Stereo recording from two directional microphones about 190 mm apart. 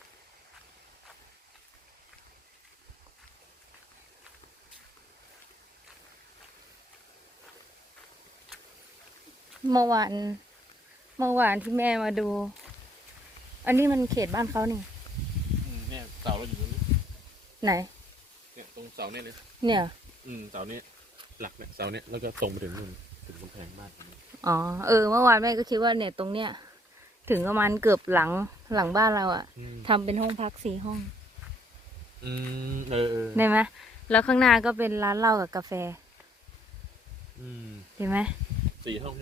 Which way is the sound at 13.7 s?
15° right (ahead or behind).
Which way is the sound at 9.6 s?
20° right (ahead or behind).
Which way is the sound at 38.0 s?
10° right (ahead or behind).